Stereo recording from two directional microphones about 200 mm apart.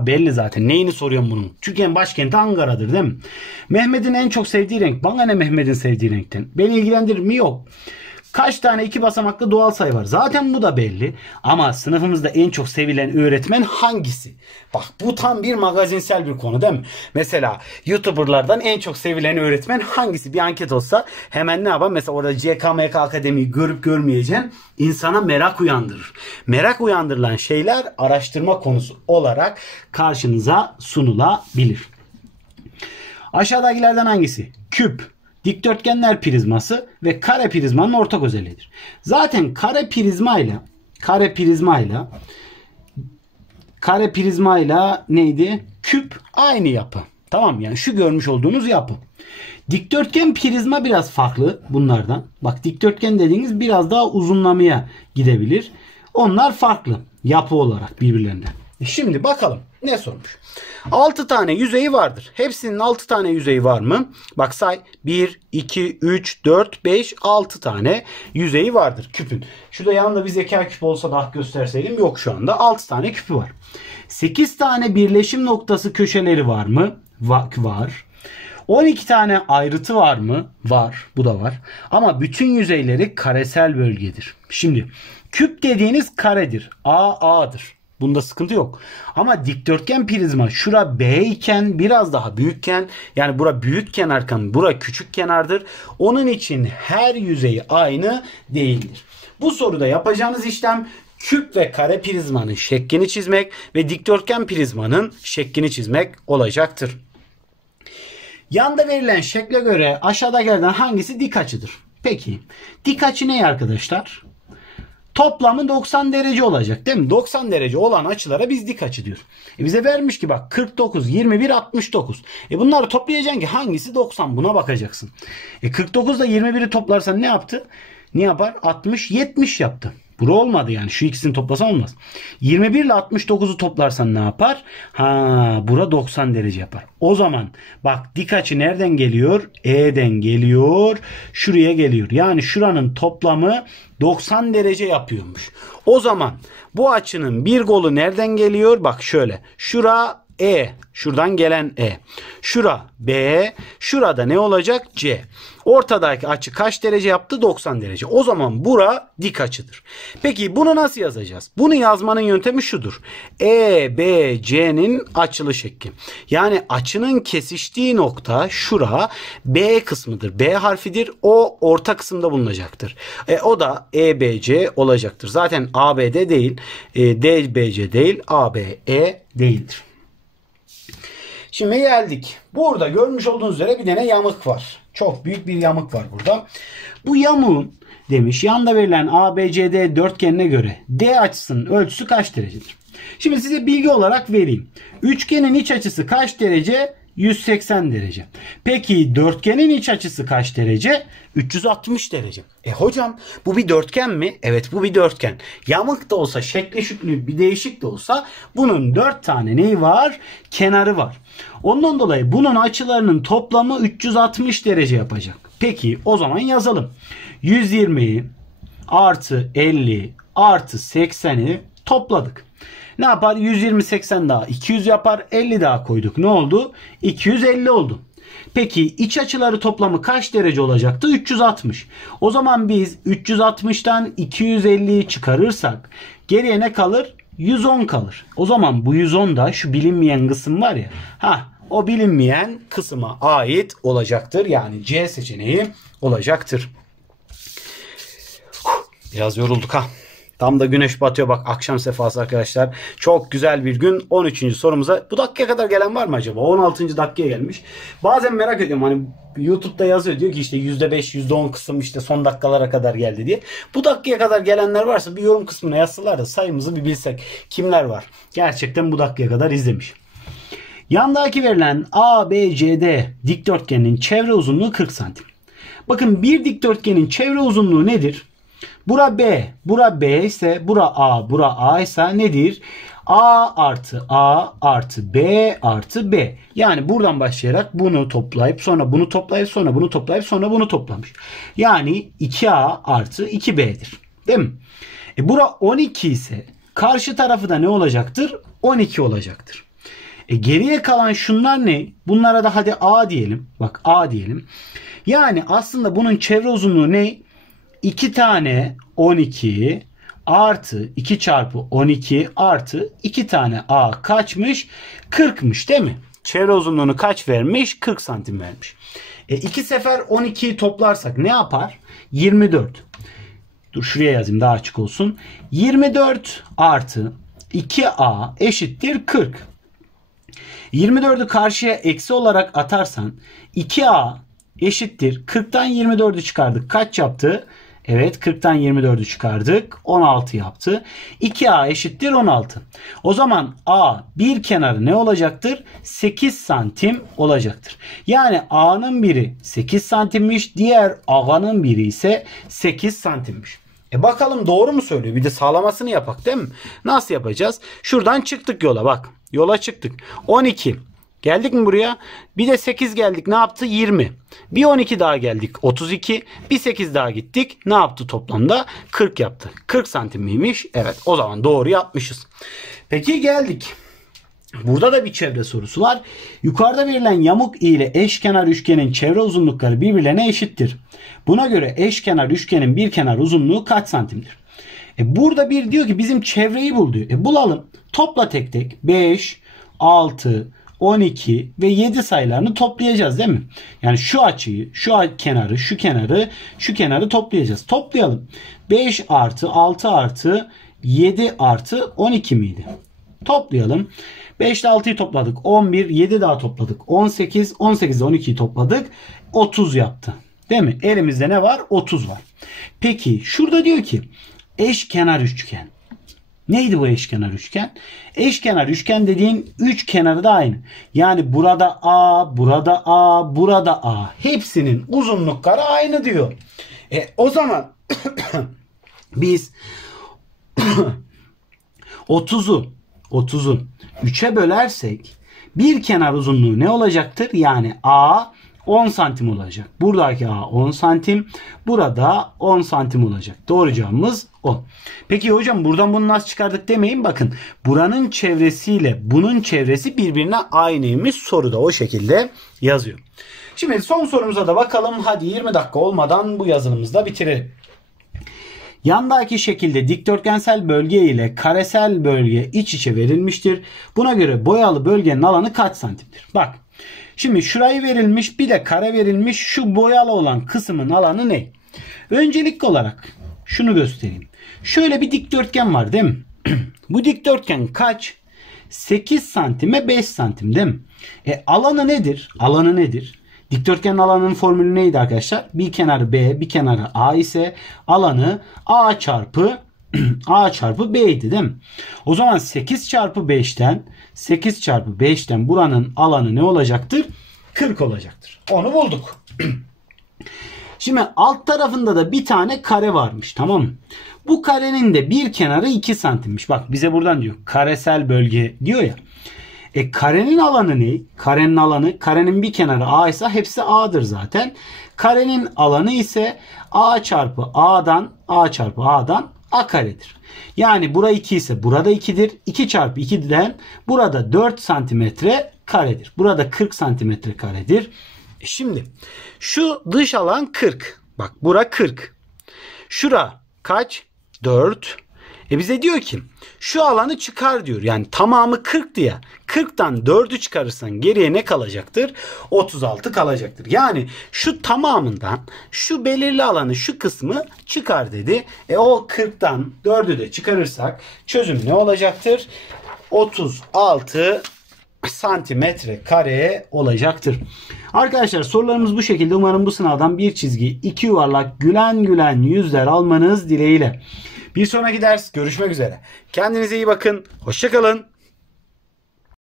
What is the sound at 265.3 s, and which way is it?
A man's voice, 25° left (ahead or behind).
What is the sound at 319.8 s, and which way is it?
Speech, 50° left (ahead or behind).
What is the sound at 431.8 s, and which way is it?
Speech, 30° left (ahead or behind).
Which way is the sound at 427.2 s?
20° left (ahead or behind).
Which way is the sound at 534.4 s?
Centre (ahead or behind).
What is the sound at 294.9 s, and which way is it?
Speech, 35° left (ahead or behind).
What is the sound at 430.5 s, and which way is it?
Cough, 30° left (ahead or behind).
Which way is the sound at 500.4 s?
25° left (ahead or behind).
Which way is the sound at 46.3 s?
45° left (ahead or behind).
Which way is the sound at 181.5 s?
25° left (ahead or behind).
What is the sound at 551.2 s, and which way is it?
Speech, 30° left (ahead or behind).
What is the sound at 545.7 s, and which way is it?
Speech, 5° left (ahead or behind).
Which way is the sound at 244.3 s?
25° left (ahead or behind).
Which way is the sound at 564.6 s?
45° left (ahead or behind).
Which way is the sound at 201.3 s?
50° left (ahead or behind).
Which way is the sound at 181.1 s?
40° left (ahead or behind).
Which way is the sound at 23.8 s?
15° left (ahead or behind).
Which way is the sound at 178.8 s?
25° left (ahead or behind).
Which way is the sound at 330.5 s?
30° left (ahead or behind).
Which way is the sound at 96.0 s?
35° left (ahead or behind).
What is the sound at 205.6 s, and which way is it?
Speech, 15° right (ahead or behind).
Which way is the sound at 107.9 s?
35° left (ahead or behind).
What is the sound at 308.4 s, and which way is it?
Speech, 35° left (ahead or behind).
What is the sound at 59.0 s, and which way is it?
Speech, 45° left (ahead or behind).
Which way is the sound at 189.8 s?
35° left (ahead or behind).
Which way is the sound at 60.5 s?
5° left (ahead or behind).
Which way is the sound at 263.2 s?
5° right (ahead or behind).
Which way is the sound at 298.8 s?
50° left (ahead or behind).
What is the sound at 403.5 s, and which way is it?
Speech, 30° left (ahead or behind).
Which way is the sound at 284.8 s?
30° left (ahead or behind).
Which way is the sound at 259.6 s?
20° left (ahead or behind).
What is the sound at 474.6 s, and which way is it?
Speech, 30° left (ahead or behind).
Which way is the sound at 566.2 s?
5° left (ahead or behind).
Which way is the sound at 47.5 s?
40° left (ahead or behind).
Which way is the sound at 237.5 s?
35° left (ahead or behind).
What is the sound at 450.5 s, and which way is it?
Speech, 10° left (ahead or behind).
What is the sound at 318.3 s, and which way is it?
Speech, 30° left (ahead or behind).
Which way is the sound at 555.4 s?
20° left (ahead or behind).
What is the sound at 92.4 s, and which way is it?
Speech, 15° left (ahead or behind).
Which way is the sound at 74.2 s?
30° left (ahead or behind).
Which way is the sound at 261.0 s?
30° left (ahead or behind).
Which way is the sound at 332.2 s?
30° left (ahead or behind).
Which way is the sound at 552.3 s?
25° left (ahead or behind).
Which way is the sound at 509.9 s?
30° left (ahead or behind).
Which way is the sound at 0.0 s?
35° left (ahead or behind).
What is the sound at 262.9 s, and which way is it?
Speech, 15° left (ahead or behind).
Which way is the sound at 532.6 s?
5° right (ahead or behind).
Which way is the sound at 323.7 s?
30° left (ahead or behind).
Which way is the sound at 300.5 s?
35° left (ahead or behind).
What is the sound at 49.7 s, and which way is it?
Speech, 30° left (ahead or behind).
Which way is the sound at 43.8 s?
25° left (ahead or behind).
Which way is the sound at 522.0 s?
30° left (ahead or behind).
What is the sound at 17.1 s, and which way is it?
Speech, 10° left (ahead or behind).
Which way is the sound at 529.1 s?
Centre (ahead or behind).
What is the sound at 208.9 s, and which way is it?
Speech, 45° left (ahead or behind).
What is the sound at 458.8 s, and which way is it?
Speech, 25° left (ahead or behind).